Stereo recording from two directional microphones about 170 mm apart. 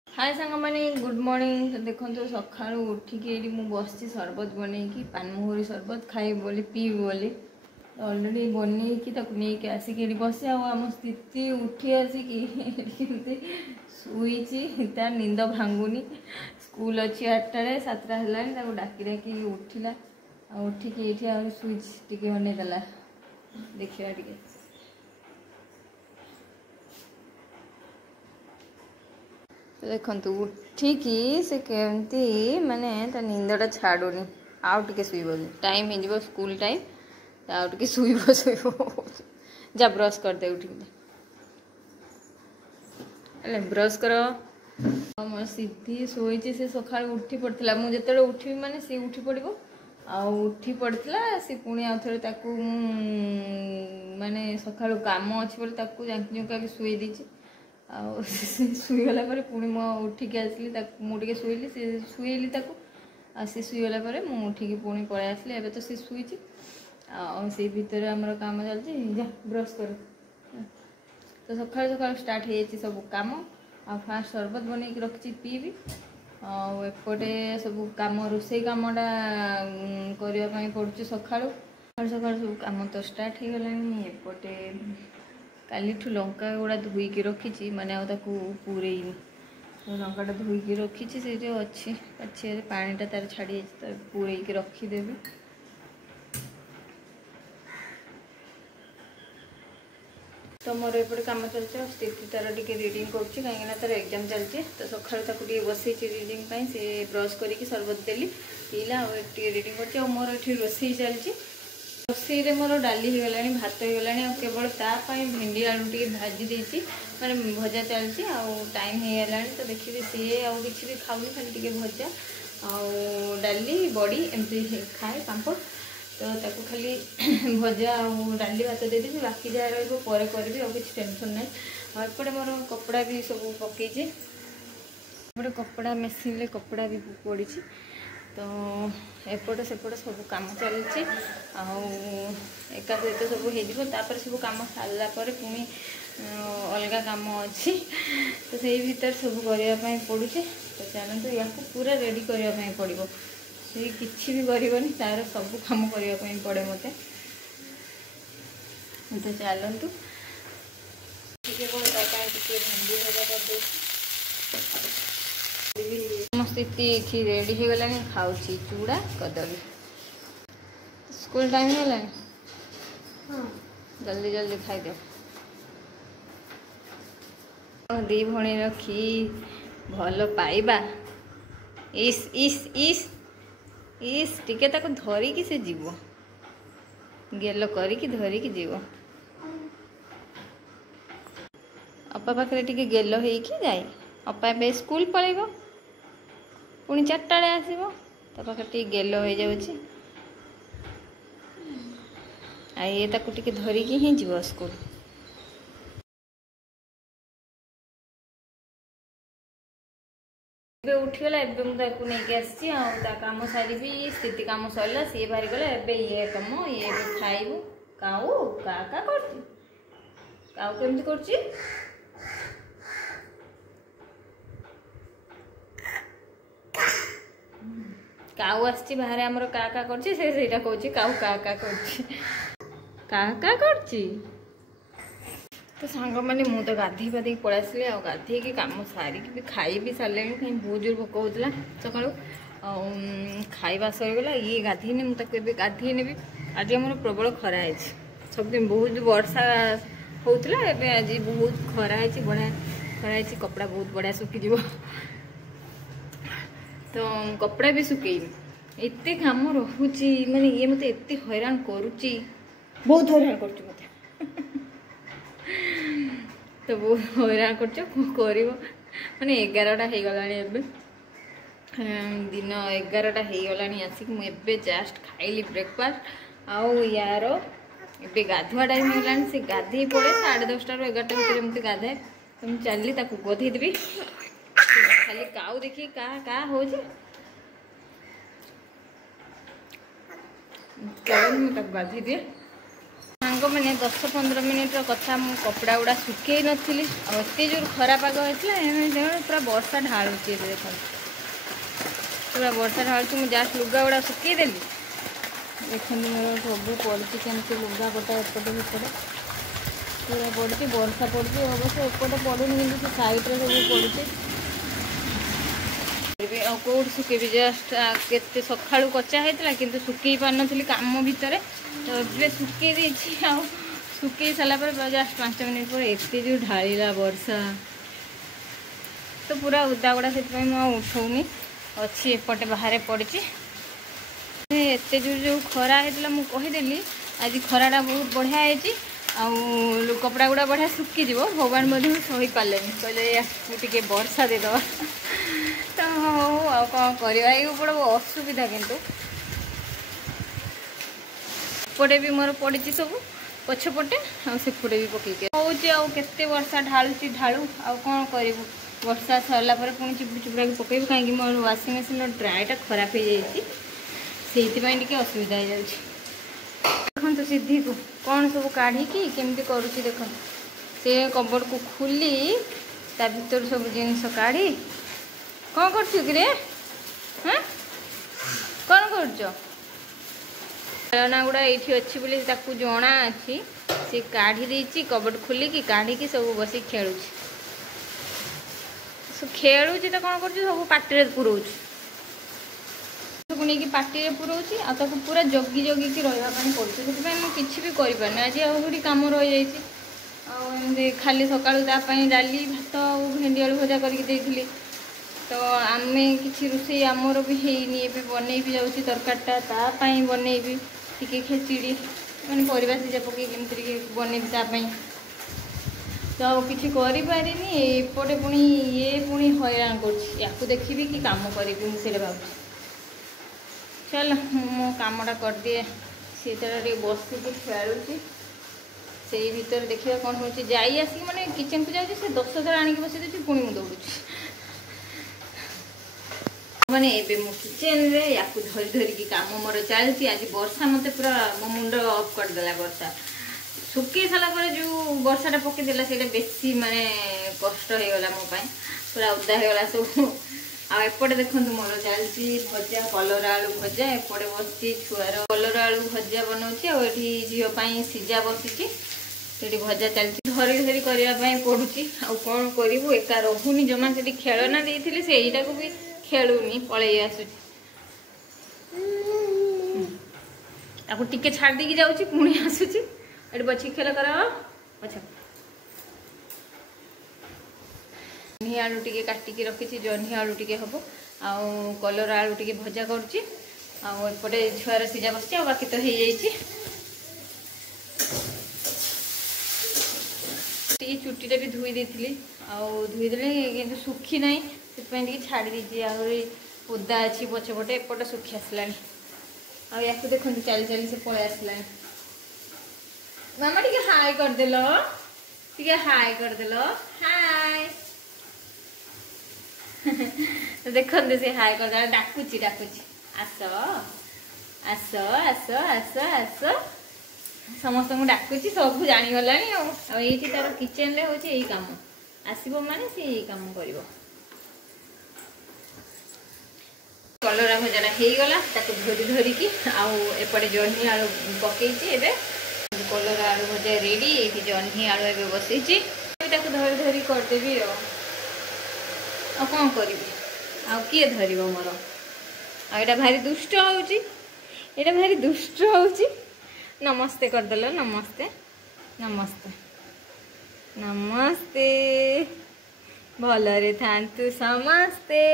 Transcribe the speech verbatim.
हाय सांग मैंने good morning. तो देखो तो सका उठिकी ये बस सरबत बनई पानमुहरी सरबत खाई बोली पीबी बोली अलरेडी बनईकी नहीं आसिक बस आम स्थिति उठी आसिकी शुई तार निंद भांगुनी स्कूल अच्छी आठटा सातटा है डाकी डाकी उठिला उठिकी ये स्विच टी बनईदेला देखा टे तो देखु उठिकी से केमती माने ता निंदटा छाड़ुनी आउ टे शुब टाइम हो स्कूल टाइम आउ टे शुब शुब जा ब्रश करदे उठिक ब्रश कर मोर सिद्धि शोची से सका उठी पड़ता मुझे जो उठी माने सी उठी पड़ो उठी पड़ता सी पुणी आउ थे माने सका कम अच्छी बोले जांकी जुंका शुई देची शुईगला पुणी मो उठिक आसली मुझे शुईली सी शुईली सी शुईगला मुझे उठिकी पुणी पलि आसली एवं तो सी शुईची से भितर आमर काम चलती जा ब्रश कर तो सका सका स्टार्ट हो सब कम आ फास्ट सरबत बनई रखी पीबी आएपटे सब कम रोसई कमटा करने पड़ू सका सका सब कम तो स्टार्ट हो गला एपटे काली लंका गुड़ा धोईकी रखी माने पूरेनी तो लंकाटा धोईकी रखी से अच्छी अच्छे पानीटा तार छाड़ी तो पूरेकी रखीदेवी तो मोर एपटे कम चलते स्थिति तार टे रिडिंग करुँची कहीं तार एग्जाम चलती तो सका बसई रिडिंग से ब्रश करके सरबत देली पीला रिडिंग कर मोर ये रोसई चलती रोसई मोर डाली हो गला भात हो गला केवल तापाई भेंडी आलू टे भाजी देती मैंने भजा चलती टाइम हो गला तो देखिए सी आउ कि भी खाऊनी खाली टे भजा डाली बड़ी एमती खाए पापड़ तो ताको खाली भजा डाली भात दे दी बाकी जहाँ रही करी और किसी टेंशन ना और एपटे मोर कपड़ा भी सब पकईचे एपटे कपड़ा मेसीन कपड़ा भी पड़ी तो एपटे सेपटे सब कम चलती एका सहित सब हो सब कम सारा पुणी अलग कम अच्छी तो से भीतर सब करने पड़ू तो चलते या पूरा रेडी करने पड़ो से किसी भी करनी तार सब कम करने पड़े मत तो चलतु भेंडी भजा कर स्थिति ये रेडी हो गला खाऊँ चूड़ा कदली स्कूल टाइम है जल्दी जल्दी खाईदे दी भणी रखी भल पाइबा इस इस इस इस टिके ताको धरिकी से जीव गेल करिकी धरिकी जीव अपा पाखे टिके गेल होइकी जाए अपा बे स्कूल पलैब पुणी चारटा आसब ता पाखे टे गेल हो जाऊँगी ये ताको टिके धरिकी ही जीव स्कूल उठीगला एवं मुझे नहीं आसी कम सारी स्थिति कम सरला सी बाहरी गला एवं ये कम ये खाइबू काऊ का का कर काऊ केमती कर काऊ आसी बाहर आमर का का करछि से सेटा कहछि काऊ का का करछि का का करछि तो सांग मैंने मु तो गाधे पाधे पलि आसली आ गाधे कम सारिकी भी खाई भी सारे कहीं बहुत जोर भोक होता सका खाଇବା सरीगला ये गाधेनी मुझे गाधे नेबी आज आम प्रबल खरा है सबदिन बहुत वर्षा होता आज बहुत खरा है बढ़िया खरा है कपड़ा बहुत बढ़िया सुखीज तो कपड़ा भी सुखेनी एत कम रोचे माने ये मत एत हैरान करुच्ची बहुत हैरान कर मत तो बहुत हैरान कर माने एगारटा हो गला दिन एगारटा हो गला आसिक मुझे जस्ट खाइली ब्रेकफास्ट आउ यार ए गाधुआ टाइम होगा से गाधे पड़े साढ़े दसटा रू एगारटा भितर एमती गाधाए तो मुझे चलली गधेदेवी खाली काऊ देखी का का हो बाजी दिए सांग मैंने दस पंद्रह मिनिट कथा मु कपड़ा गुड़ा सुखे नी एत जोर खरा पाग होता पूरा वर्षा ढालुची देख पूरा वर्षा ढालुची मुझे जस्ट लुगा गुड़ा सुखईदेली देखते मोर सब पड़ी केमती लुगा पटा एपटे सेपटे पूरा पड़ी वर्षा पड़ी अवश्य एपटे पड़ूनी कि सैड्रे सब पड़ी कौट सुखेबी जस्ट केते सका कचा होता कि सुखई पार नी कम भितर तो ये सुखे सुखे सारापर जस्ट पांच मिनट पर एत जो ढाला वर्षा तो पूरा उदा गुड़ा से उठौनी अच्छी एपटे बाहर पड़ी एत जो जो खरा होता मुझे कहीदेली आज खराटा बहुत बढ़िया है आउ कपड़ा गुड़ा बढ़िया सुखीज भगवान मध्य सही पारे कहले वर्षा देदे तो हाँ कौन करवा ये बड़ा असुविधा किंतु पटे भी मोर पड़ी सब पछपटे आसपटे भी पकईके हूँ आते वर्षा ढालुची ढालू आ कौन करूँ वर्षा सरला पुणी चिपुड़ चिपुड़ा पकईबू कहीं मोर वाशिंग मशीन ड्राएटा खराब हो जाती असुविधा हो जाए देखो सीधी को कौन सब काढ़ी केमती करुच्ची देख से कबोर्ड को खोली ता भर सब जिनस काढ़ी कौन कर हाँ कौन कर खेलना गुड़ा ये अच्छी बोली जना अच्छी सी काढ़ी देती कबोर्ड खोलिकी काढ़ी सब बस खेलु खेलु तो कौन कर सब पार्टी पुरोच नहीं पार्टी पुरोच आपको पूरा जगी जगिकी रही पड़े से किसी भी कर आज आहरी कम रही जाए खाली सकाळु डाली भात भेंडी आलू भजा करके तो आम कि रोसे आमर भी हैनी ए बन भी जाऊँगी तरकारीटा तापाई बनईबी टी खेचड़ी मैंने परिवा सीजा पकई केमती बनईबी तो किसी करें एपटे पुणी ये पुणी हैरान कर देखी कि कम करी मुझे भाव चल मो कमटा कर दिए सी बसिक खेलुची से भर देखा कौन हो जाई आसिक मैंने किचन को जाऊँगी से दस थर आणिक बस दूसरी पुणी मुझे दौड़ुची मैंने एबे मो किचन रे या धरी धरिकी काम मोर चलती आज वर्षा मत पूरा मो मुंड अफ करदेला वर्षा सुखी सारा जो वर्षाटा पकईदेला से बेसी माने कष्ट हो गला मो पूरा उदा होगा सब आपटे देखो मोर चलती भजा कलर आलू भजा एपटे बस छुआर कलर आलू भजा बनाऊँ झीपाई सीजा बसी भजा चलती धरी धरी करने पड़ुची आ कौन करूँ एका रोनी जमा से खेलना देती से यहीटा को भी खेलुनी पलि आसुची टिके छाड़ देकी जाऊँगी पुणी आसुची एटी बची खेल कर अच्छा जह्नी आलू टिके काटिकी रखी जह्नी आलू टिके हम आउ कलर आलू टिके भजा करुच्ची आउटे छुआर सीजा बस बाकी तो हो चुटीटा भी धोई देती आउ धोईदे कि सुखी ना से छाड़ी दीजिए आहरी ओदा अच्छी पछपटे एपटे सुखी आसला या देखो चली चली से पलि आसला मामा टी हाय करदेल टी हाय करदेल हाय तो देखते से हाय कर डाकुची डाकुची आस आस आस आस आस समस्त डाकुची सब जानीगला ये तार किचन रे होची यही काम आसब माने से यही काम कर कलरा भजाटा होगला धरी धरिकी आउपटे जह्नी आलू पकई कलरा आलू भजा रेडी ये जह्नी आलू ए बसई धरी धरी करदेवी आ कौन करी आ किए धर मोर आटा भारी दुष्ट होची एटा भारी दुष्ट होची नमस्ते करदेल नमस्ते नमस्ते नमस्ते भलरे थांतु समस्ते।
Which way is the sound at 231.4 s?
5° right (ahead or behind).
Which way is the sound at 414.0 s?
Centre (ahead or behind).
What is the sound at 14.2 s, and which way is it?
Speech, 20° right (ahead or behind).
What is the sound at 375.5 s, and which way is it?
Speech, centre (ahead or behind).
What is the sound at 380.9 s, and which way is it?
Speech, 10° right (ahead or behind).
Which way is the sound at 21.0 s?
20° right (ahead or behind).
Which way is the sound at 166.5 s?
10° right (ahead or behind).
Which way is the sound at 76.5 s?
5° right (ahead or behind).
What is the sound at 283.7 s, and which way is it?
Speech, 15° left (ahead or behind).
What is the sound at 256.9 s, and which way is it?
A woman's voice, 5° left (ahead or behind).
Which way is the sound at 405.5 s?
Centre (ahead or behind).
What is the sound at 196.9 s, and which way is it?
A woman's voice, centre (ahead or behind).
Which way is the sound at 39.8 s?
Centre (ahead or behind).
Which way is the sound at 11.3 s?
20° right (ahead or behind).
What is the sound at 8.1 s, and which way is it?
Speech, 20° right (ahead or behind).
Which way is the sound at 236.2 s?
5° left (ahead or behind).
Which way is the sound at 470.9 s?
Centre (ahead or behind).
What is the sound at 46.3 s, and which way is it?
A woman's voice, 5° left (ahead or behind).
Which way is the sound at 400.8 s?
Centre (ahead or behind).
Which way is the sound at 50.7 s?
5° left (ahead or behind).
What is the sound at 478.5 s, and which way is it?
A woman's voice, centre (ahead or behind).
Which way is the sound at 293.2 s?
Centre (ahead or behind).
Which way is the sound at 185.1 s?
5° right (ahead or behind).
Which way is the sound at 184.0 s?
10° right (ahead or behind).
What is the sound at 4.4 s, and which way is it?
Speech, 5° right (ahead or behind).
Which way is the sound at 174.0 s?
Centre (ahead or behind).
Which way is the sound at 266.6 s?
Centre (ahead or behind).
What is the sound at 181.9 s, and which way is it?
Speech, 5° right (ahead or behind).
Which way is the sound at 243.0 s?
Centre (ahead or behind).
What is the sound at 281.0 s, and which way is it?
Speech, 15° left (ahead or behind).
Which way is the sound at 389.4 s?
5° left (ahead or behind).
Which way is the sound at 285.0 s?
5° right (ahead or behind).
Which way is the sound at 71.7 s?
Centre (ahead or behind).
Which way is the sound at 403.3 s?
5° right (ahead or behind).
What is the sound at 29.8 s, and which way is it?
A woman's voice, centre (ahead or behind).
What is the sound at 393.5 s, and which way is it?
Speech, 5° left (ahead or behind).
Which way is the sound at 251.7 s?
10° left (ahead or behind).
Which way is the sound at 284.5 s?
10° left (ahead or behind).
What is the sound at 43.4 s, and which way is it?
A woman's voice, centre (ahead or behind).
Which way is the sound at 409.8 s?
5° left (ahead or behind).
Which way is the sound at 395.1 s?
5° left (ahead or behind).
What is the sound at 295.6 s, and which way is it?
A woman's voice, centre (ahead or behind).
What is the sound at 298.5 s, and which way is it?
Speech, 15° right (ahead or behind).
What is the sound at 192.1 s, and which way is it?
A woman's voice, 5° right (ahead or behind).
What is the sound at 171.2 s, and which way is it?
A woman's voice, 5° right (ahead or behind).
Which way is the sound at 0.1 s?
Centre (ahead or behind).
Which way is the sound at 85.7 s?
5° right (ahead or behind).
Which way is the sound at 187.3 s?
5° right (ahead or behind).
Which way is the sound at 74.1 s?
10° right (ahead or behind).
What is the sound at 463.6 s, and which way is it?
A woman's voice, centre (ahead or behind).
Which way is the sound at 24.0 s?
35° right (ahead or behind).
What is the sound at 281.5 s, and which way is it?
A woman's voice, centre (ahead or behind).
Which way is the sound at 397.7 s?
Centre (ahead or behind).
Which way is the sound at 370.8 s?
5° left (ahead or behind).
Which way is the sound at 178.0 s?
5° right (ahead or behind).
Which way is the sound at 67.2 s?
10° right (ahead or behind).